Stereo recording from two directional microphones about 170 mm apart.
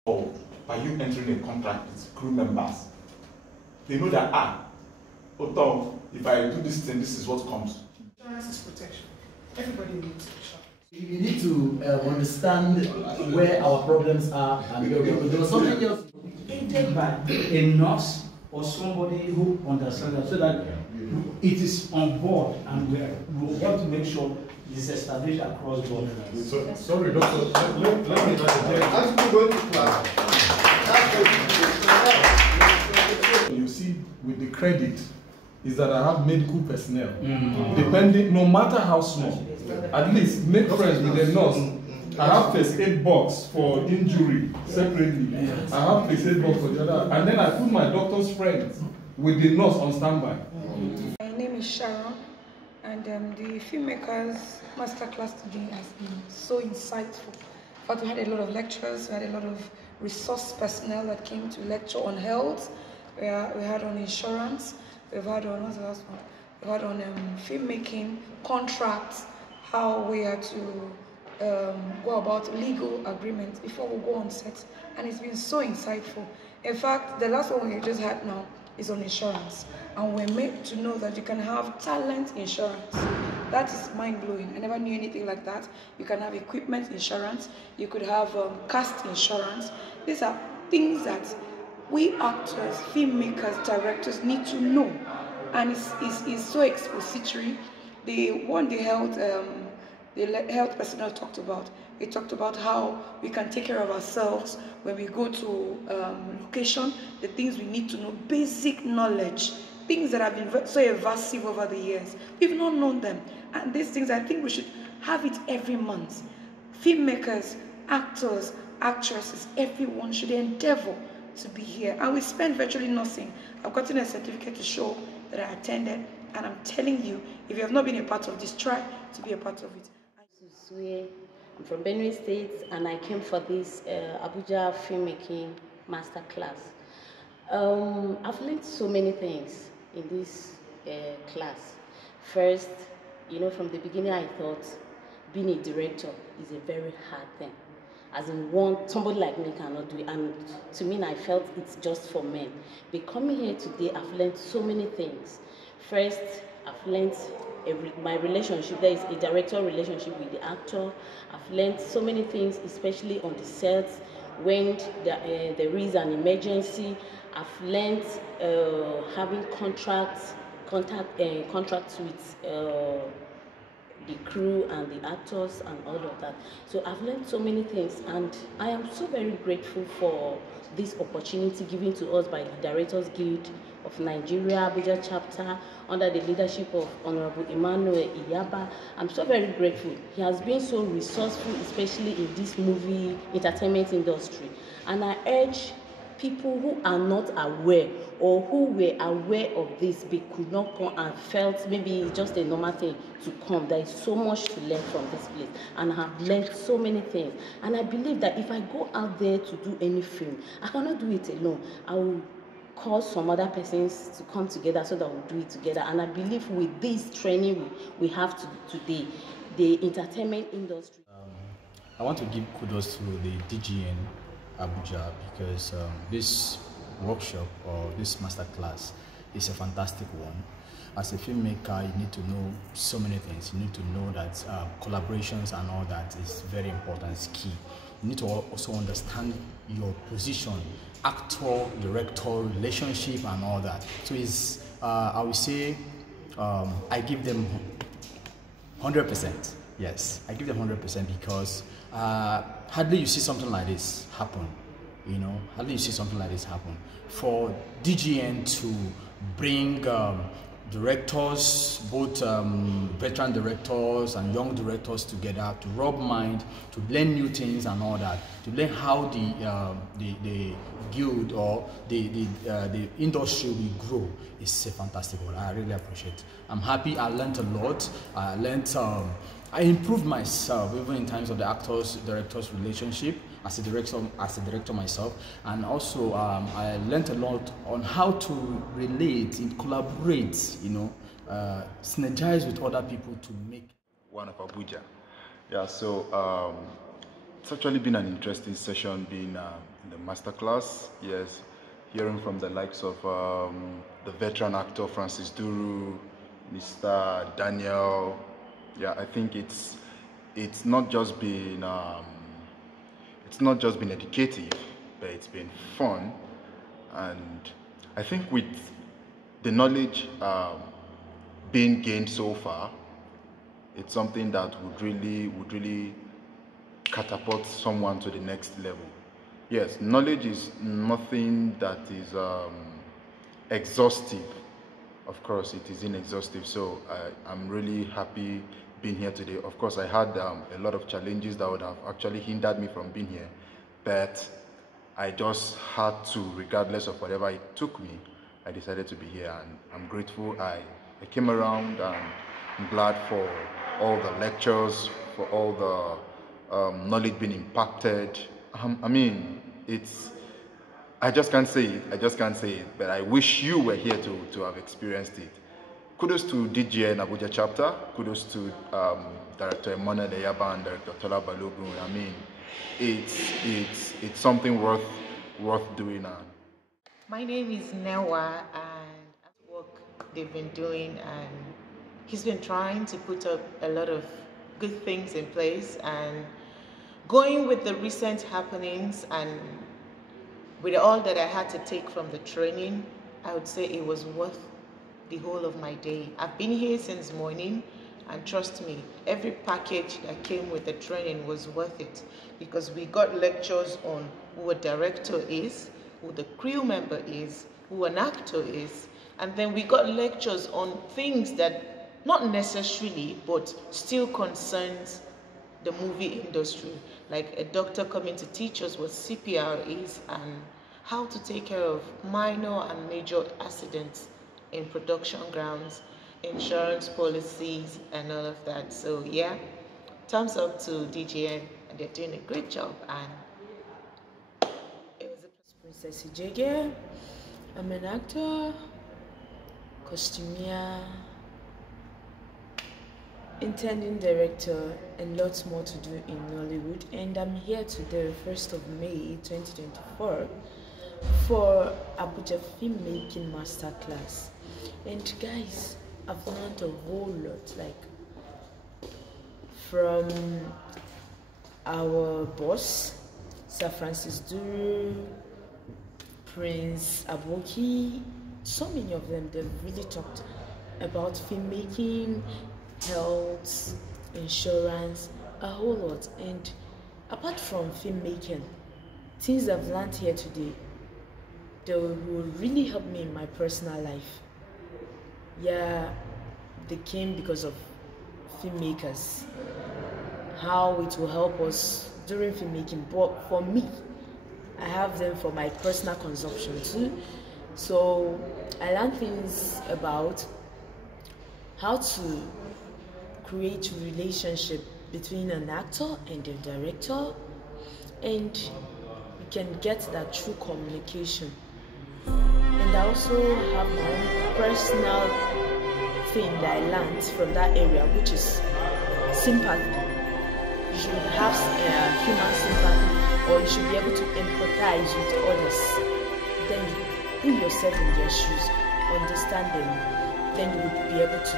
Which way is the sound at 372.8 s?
10° left (ahead or behind).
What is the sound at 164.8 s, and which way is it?
A woman's voice, centre (ahead or behind).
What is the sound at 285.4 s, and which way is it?
A man's voice, centre (ahead or behind).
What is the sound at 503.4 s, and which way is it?
Speech, 5° left (ahead or behind).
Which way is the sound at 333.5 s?
10° left (ahead or behind).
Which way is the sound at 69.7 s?
5° left (ahead or behind).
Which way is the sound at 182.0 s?
Centre (ahead or behind).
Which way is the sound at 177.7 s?
Centre (ahead or behind).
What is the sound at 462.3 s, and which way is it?
A woman's voice, 10° left (ahead or behind).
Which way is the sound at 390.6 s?
Centre (ahead or behind).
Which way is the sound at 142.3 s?
Centre (ahead or behind).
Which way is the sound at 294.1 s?
10° left (ahead or behind).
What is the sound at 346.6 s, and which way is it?
A man's voice, 10° left (ahead or behind).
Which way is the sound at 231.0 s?
Centre (ahead or behind).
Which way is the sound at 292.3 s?
5° left (ahead or behind).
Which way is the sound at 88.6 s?
5° left (ahead or behind).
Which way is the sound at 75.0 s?
5° left (ahead or behind).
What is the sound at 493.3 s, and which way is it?
A man's voice, centre (ahead or behind).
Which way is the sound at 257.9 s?
Centre (ahead or behind).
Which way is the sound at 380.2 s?
Centre (ahead or behind).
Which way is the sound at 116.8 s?
5° left (ahead or behind).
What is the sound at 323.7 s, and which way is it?
Speech, 10° left (ahead or behind).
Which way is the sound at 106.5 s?
5° left (ahead or behind).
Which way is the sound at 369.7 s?
10° left (ahead or behind).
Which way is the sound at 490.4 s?
5° left (ahead or behind).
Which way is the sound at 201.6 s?
5° left (ahead or behind).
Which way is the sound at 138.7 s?
Centre (ahead or behind).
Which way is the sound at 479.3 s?
5° left (ahead or behind).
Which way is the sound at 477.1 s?
5° left (ahead or behind).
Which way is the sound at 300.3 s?
10° left (ahead or behind).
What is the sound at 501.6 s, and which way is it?
Speech, 5° left (ahead or behind).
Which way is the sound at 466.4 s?
5° left (ahead or behind).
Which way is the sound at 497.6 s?
Centre (ahead or behind).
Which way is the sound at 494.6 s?
5° left (ahead or behind).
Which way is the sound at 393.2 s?
5° left (ahead or behind).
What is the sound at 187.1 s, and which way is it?
A woman's voice, centre (ahead or behind).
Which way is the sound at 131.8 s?
Centre (ahead or behind).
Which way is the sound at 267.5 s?
25° left (ahead or behind).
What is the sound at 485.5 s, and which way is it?
A man's voice, 5° left (ahead or behind).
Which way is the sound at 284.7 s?
20° left (ahead or behind).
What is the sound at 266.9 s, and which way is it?
A man's voice, 5° left (ahead or behind).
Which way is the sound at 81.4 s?
Centre (ahead or behind).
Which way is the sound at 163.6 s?
35° left (ahead or behind).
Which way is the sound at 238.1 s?
5° left (ahead or behind).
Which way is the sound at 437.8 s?
5° left (ahead or behind).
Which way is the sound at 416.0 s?
5° left (ahead or behind).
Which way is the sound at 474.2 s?
5° left (ahead or behind).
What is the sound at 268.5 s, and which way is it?
A man's voice, 5° left (ahead or behind).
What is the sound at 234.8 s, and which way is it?
A man's voice, 5° left (ahead or behind).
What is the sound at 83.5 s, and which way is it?
A woman's voice, 5° left (ahead or behind).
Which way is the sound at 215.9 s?
Centre (ahead or behind).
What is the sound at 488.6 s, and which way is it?
A man's voice, 5° left (ahead or behind).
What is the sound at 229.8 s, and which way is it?
A woman's voice, centre (ahead or behind).